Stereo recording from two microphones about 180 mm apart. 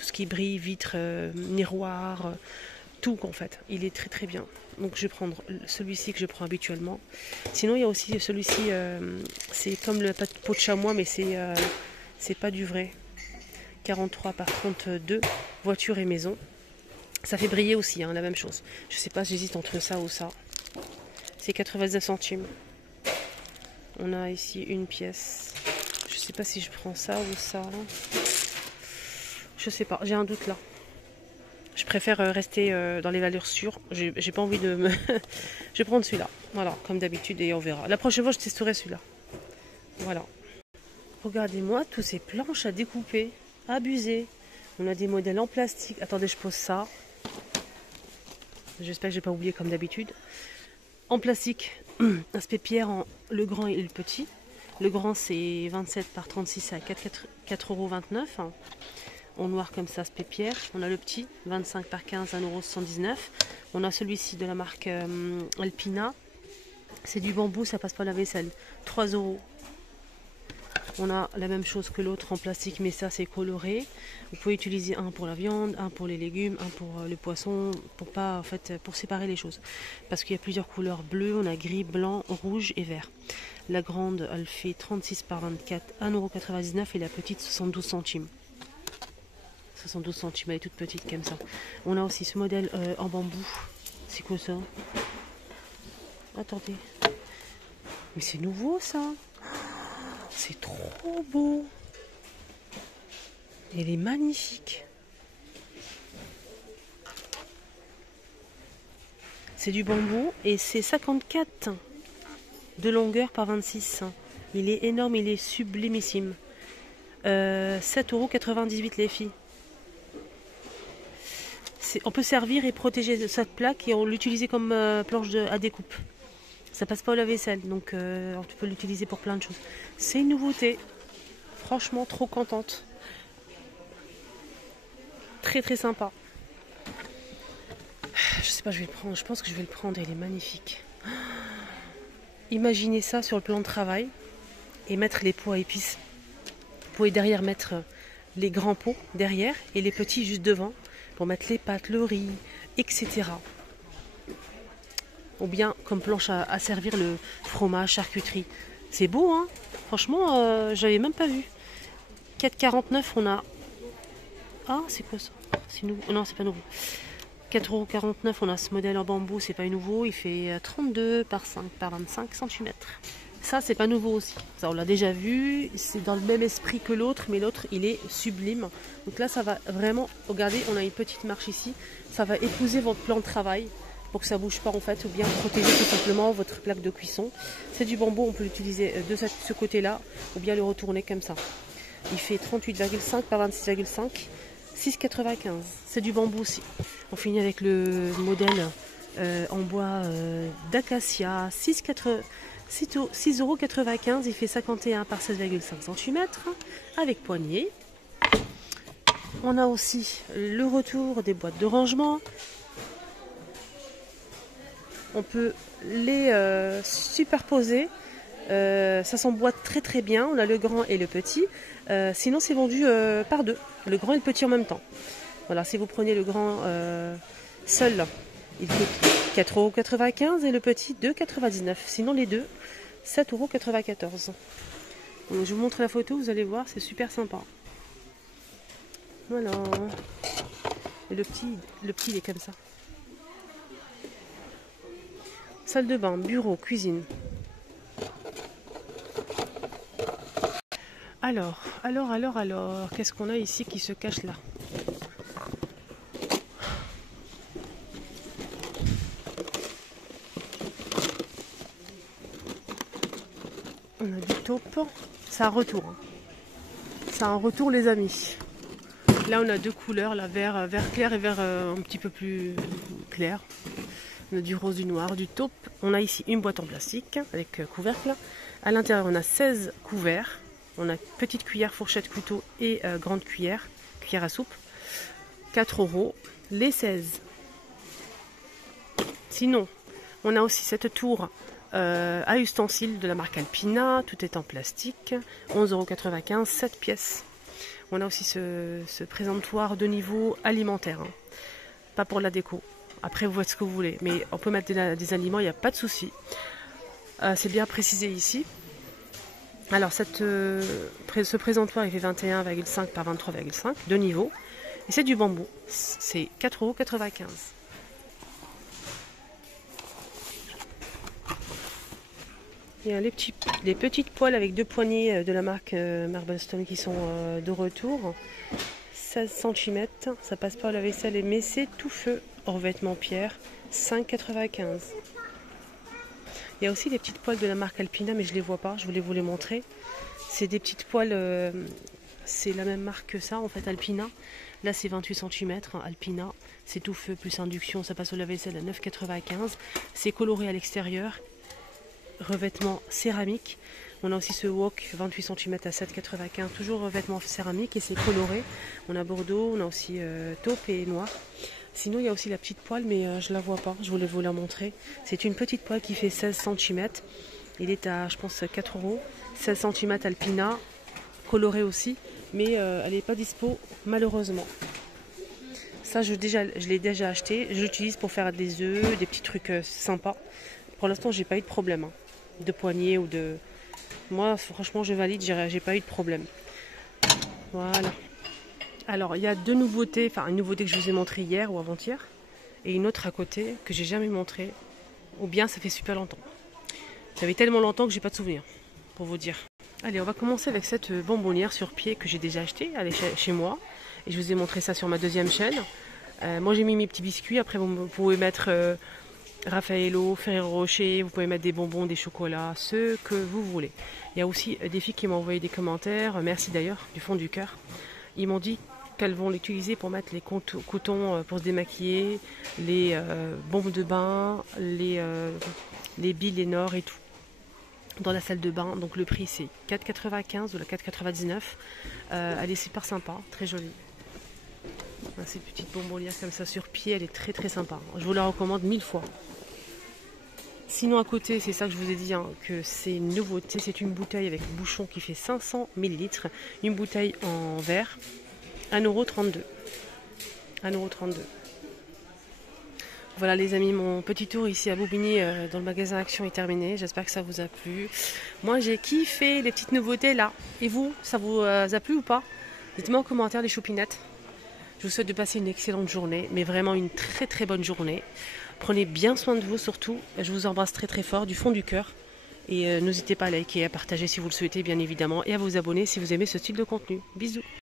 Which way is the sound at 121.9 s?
10° right (ahead or behind).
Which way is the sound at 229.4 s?
10° right (ahead or behind).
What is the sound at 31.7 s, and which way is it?
Speech, 5° right (ahead or behind).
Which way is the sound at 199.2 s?
10° right (ahead or behind).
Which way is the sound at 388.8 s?
15° right (ahead or behind).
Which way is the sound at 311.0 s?
15° right (ahead or behind).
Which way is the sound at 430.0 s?
10° right (ahead or behind).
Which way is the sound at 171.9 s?
5° right (ahead or behind).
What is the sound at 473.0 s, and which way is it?
Speech, 15° right (ahead or behind).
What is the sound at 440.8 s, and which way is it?
Speech, 40° right (ahead or behind).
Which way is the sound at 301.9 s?
15° right (ahead or behind).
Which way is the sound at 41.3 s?
10° right (ahead or behind).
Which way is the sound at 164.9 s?
10° right (ahead or behind).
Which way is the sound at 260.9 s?
Centre (ahead or behind).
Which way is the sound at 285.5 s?
20° right (ahead or behind).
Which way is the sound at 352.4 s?
5° right (ahead or behind).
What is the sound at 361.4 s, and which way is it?
Speech, 30° right (ahead or behind).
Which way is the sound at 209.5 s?
15° right (ahead or behind).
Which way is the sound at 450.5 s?
5° right (ahead or behind).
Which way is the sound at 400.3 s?
20° right (ahead or behind).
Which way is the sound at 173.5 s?
5° right (ahead or behind).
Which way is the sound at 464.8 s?
30° right (ahead or behind).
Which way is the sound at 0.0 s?
5° right (ahead or behind).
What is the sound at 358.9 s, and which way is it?
Speech, 5° right (ahead or behind).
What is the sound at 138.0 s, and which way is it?
Speech, 15° right (ahead or behind).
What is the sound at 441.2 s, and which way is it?
Speech, 25° right (ahead or behind).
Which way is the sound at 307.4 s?
15° right (ahead or behind).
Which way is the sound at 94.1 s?
5° right (ahead or behind).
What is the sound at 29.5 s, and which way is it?
Speech, 10° right (ahead or behind).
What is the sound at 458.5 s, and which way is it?
Speech, 10° right (ahead or behind).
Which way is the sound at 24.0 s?
5° right (ahead or behind).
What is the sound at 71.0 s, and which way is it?
Speech, 15° right (ahead or behind).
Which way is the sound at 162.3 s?
10° right (ahead or behind).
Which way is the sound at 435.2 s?
10° right (ahead or behind).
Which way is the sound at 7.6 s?
5° right (ahead or behind).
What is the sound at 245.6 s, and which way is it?
Speech, 10° right (ahead or behind).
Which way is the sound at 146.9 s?
15° right (ahead or behind).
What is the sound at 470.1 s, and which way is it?
Speech, 20° right (ahead or behind).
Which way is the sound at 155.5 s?
20° right (ahead or behind).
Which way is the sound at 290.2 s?
15° right (ahead or behind).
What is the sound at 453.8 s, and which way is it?
Speech, 5° right (ahead or behind).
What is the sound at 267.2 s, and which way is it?
Speech, 15° right (ahead or behind).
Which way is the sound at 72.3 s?
Centre (ahead or behind).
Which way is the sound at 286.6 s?
15° right (ahead or behind).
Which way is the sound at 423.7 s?
25° right (ahead or behind).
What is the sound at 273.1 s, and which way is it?
Speech, 15° right (ahead or behind).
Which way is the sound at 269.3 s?
Centre (ahead or behind).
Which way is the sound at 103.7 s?
10° right (ahead or behind).